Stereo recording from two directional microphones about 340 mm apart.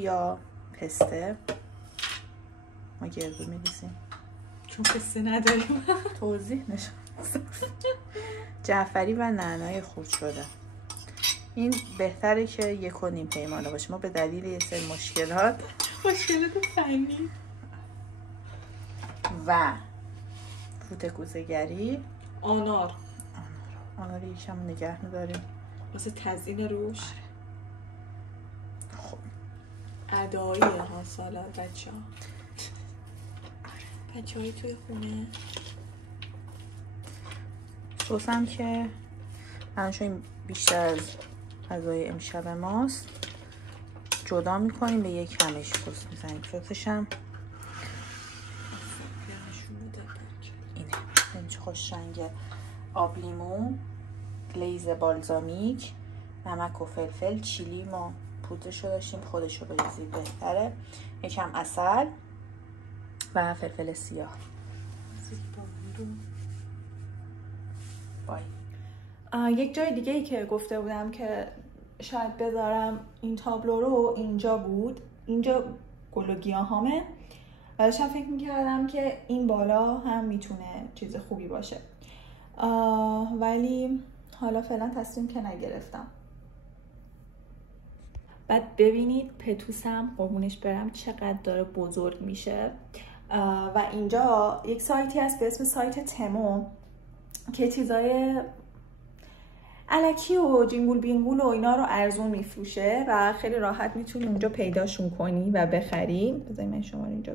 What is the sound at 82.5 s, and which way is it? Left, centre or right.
A woman's voice, centre.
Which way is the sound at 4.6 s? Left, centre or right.
Centre.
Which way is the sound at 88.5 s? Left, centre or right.
Right.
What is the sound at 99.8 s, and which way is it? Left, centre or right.
A woman's voice, centre.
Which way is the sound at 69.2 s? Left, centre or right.
Centre.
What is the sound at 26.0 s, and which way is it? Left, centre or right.
A woman's voice, centre.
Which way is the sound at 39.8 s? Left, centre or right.
Centre.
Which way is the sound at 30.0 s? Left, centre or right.
Centre.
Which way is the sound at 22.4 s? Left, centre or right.
Centre.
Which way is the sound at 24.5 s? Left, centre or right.
Centre.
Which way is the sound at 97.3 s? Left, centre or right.
Centre.